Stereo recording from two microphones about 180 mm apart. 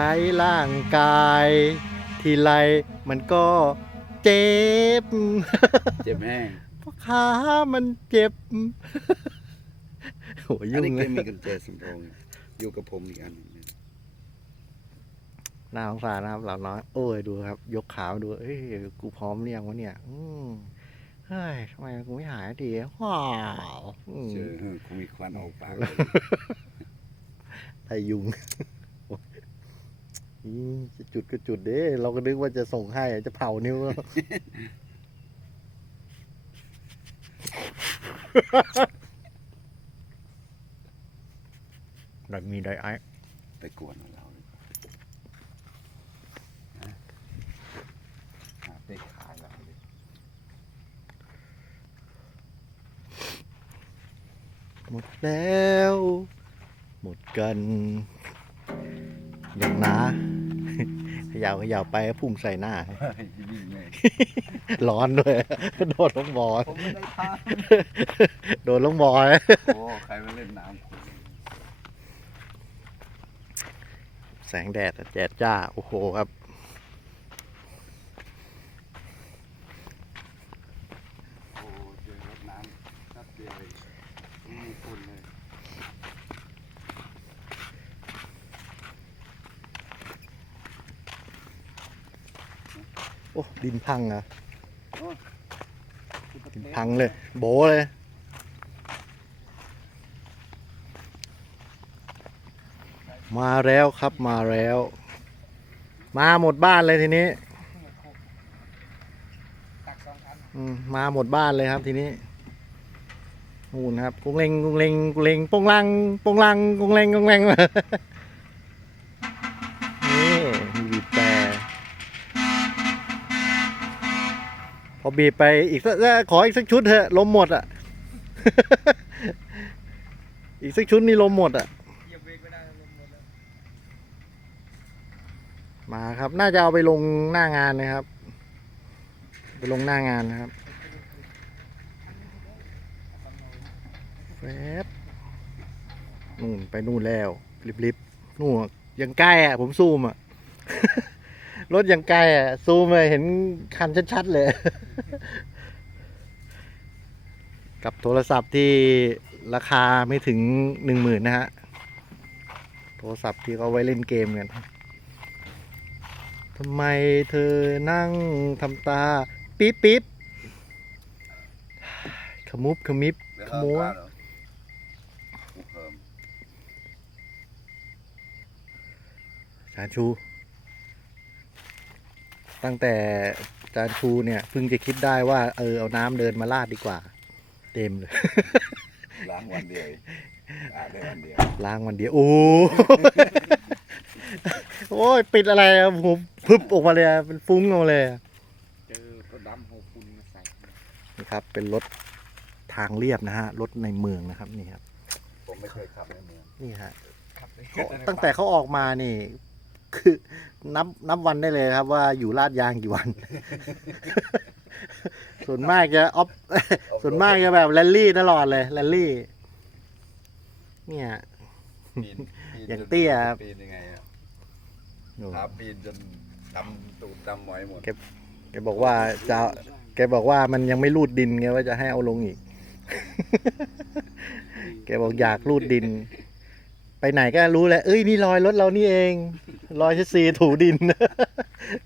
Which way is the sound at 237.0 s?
5° right (ahead or behind).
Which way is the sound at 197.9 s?
Centre (ahead or behind).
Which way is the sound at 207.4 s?
45° left (ahead or behind).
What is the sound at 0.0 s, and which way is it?
Speech, 5° right (ahead or behind).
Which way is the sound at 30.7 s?
15° right (ahead or behind).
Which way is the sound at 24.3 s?
60° right (ahead or behind).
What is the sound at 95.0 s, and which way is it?
Walk, 5° left (ahead or behind).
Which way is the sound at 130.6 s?
10° right (ahead or behind).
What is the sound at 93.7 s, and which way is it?
Speech, 15° right (ahead or behind).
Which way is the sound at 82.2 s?
5° left (ahead or behind).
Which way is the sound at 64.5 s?
5° right (ahead or behind).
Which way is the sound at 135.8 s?
5° right (ahead or behind).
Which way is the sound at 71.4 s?
5° left (ahead or behind).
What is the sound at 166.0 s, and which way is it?
Speech, 5° left (ahead or behind).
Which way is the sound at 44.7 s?
60° right (ahead or behind).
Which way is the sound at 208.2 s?
15° right (ahead or behind).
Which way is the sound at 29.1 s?
10° right (ahead or behind).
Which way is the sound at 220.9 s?
10° right (ahead or behind).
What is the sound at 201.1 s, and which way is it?
Speech, 10° right (ahead or behind).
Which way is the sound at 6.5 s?
Centre (ahead or behind).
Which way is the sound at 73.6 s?
10° right (ahead or behind).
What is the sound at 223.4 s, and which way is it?
Speech, 55° left (ahead or behind).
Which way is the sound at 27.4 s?
Centre (ahead or behind).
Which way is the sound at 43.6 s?
65° right (ahead or behind).